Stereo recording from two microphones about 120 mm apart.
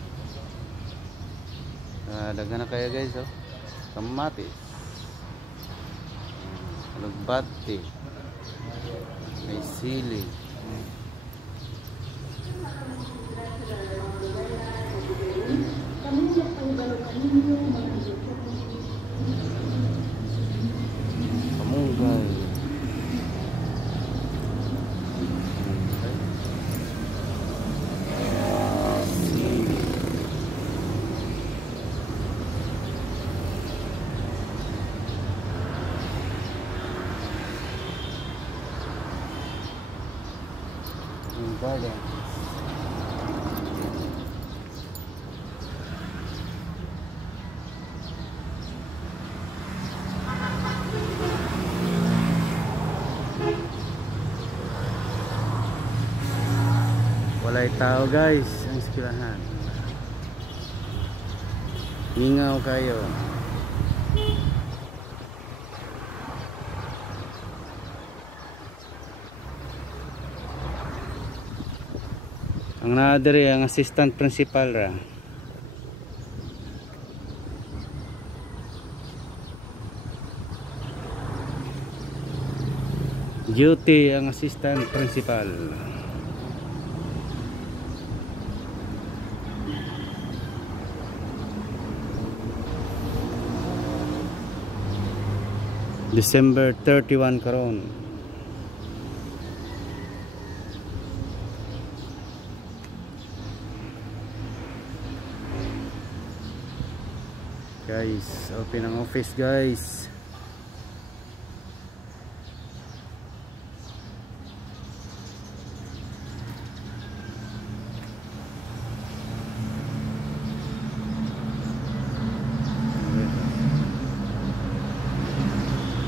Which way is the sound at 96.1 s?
70° left (ahead or behind).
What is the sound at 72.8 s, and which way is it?
Speech, 60° left (ahead or behind).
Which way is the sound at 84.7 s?
70° left (ahead or behind).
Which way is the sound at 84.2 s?
50° left (ahead or behind).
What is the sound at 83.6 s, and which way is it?
Speech, 70° left (ahead or behind).